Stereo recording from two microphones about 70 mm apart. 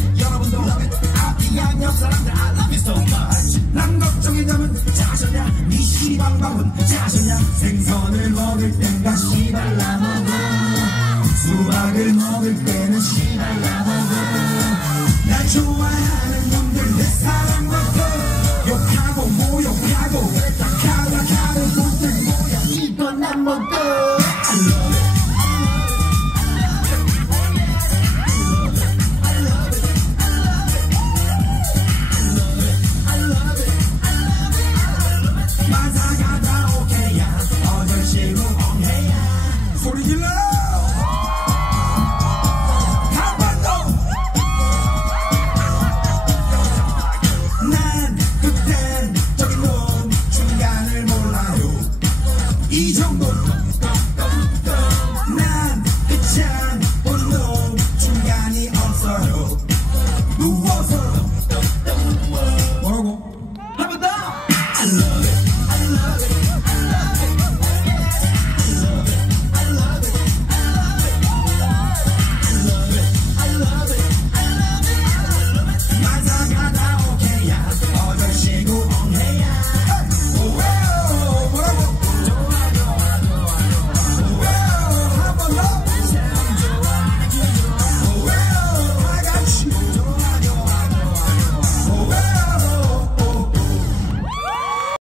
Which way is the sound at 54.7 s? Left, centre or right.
Left.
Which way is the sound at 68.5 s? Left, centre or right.
Left.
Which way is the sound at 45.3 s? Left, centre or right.
Centre.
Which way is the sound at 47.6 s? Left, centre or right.
Left.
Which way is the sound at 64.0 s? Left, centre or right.
Left.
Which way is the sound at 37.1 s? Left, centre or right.
Left.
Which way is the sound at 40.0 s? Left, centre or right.
Left.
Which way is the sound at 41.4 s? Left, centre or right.
Centre.